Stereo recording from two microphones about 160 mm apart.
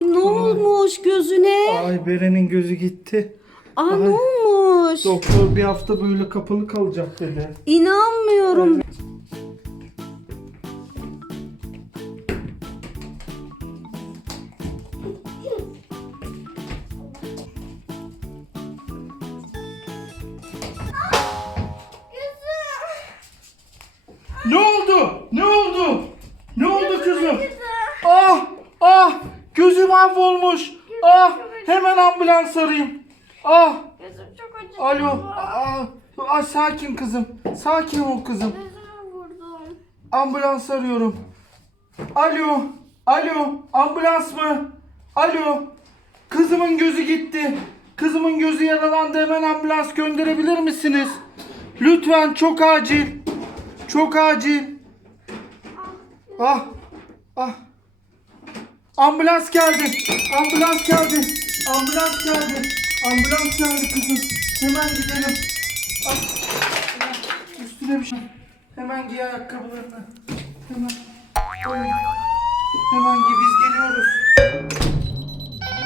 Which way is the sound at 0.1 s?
Centre (ahead or behind).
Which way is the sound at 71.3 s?
Centre (ahead or behind).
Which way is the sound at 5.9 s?
20° right (ahead or behind).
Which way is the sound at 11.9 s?
Centre (ahead or behind).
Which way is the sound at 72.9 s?
Centre (ahead or behind).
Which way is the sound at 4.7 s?
25° left (ahead or behind).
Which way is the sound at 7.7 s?
Centre (ahead or behind).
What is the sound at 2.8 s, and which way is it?
Speech, 5° left (ahead or behind).